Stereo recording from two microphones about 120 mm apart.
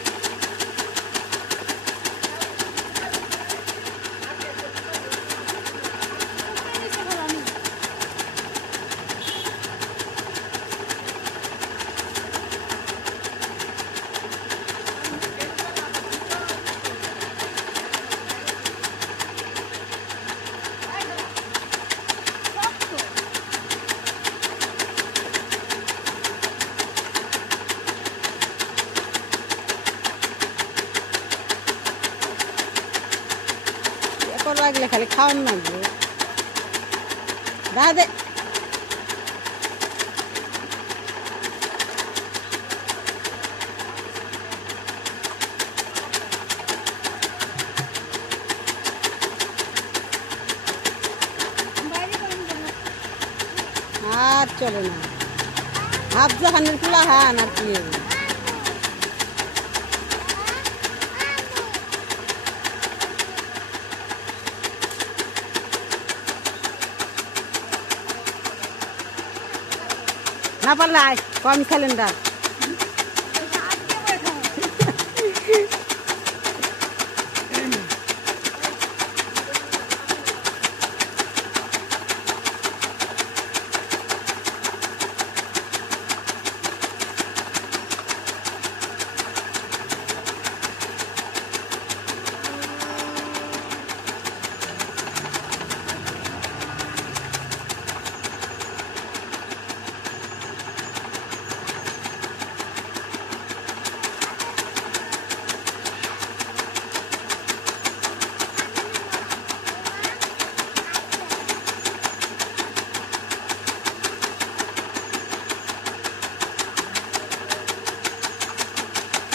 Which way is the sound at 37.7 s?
35° right (ahead or behind).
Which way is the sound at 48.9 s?
Centre (ahead or behind).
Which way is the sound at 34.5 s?
35° right (ahead or behind).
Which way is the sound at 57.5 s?
Centre (ahead or behind).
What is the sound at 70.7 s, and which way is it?
Speech, 20° right (ahead or behind).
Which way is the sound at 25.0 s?
Centre (ahead or behind).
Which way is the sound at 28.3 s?
Centre (ahead or behind).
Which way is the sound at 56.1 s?
35° right (ahead or behind).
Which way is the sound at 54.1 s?
35° right (ahead or behind).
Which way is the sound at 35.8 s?
Centre (ahead or behind).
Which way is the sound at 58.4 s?
Centre (ahead or behind).